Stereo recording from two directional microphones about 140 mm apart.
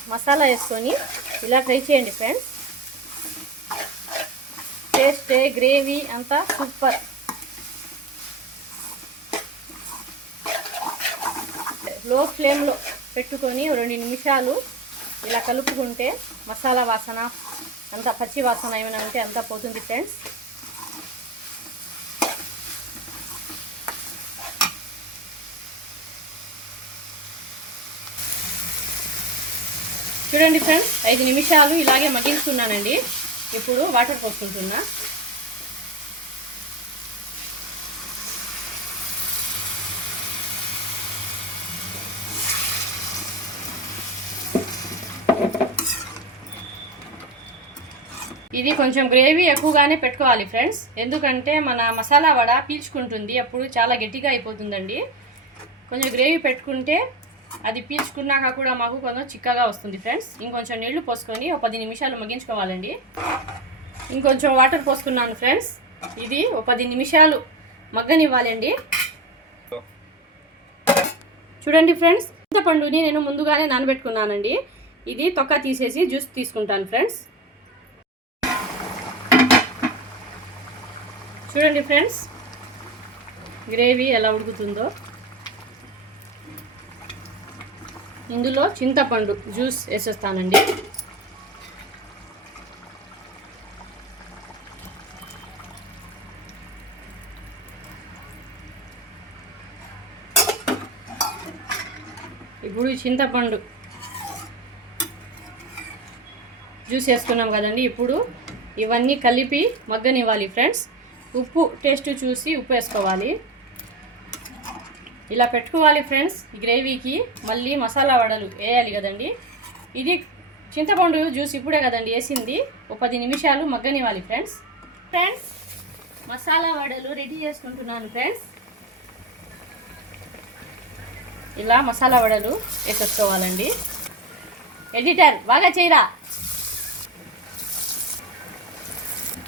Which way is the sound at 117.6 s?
75° right (ahead or behind).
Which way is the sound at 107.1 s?
75° right (ahead or behind).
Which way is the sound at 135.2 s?
60° right (ahead or behind).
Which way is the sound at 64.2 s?
70° right (ahead or behind).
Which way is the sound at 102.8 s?
90° right.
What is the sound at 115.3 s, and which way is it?
Speech, 60° right (ahead or behind).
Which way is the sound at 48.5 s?
80° right.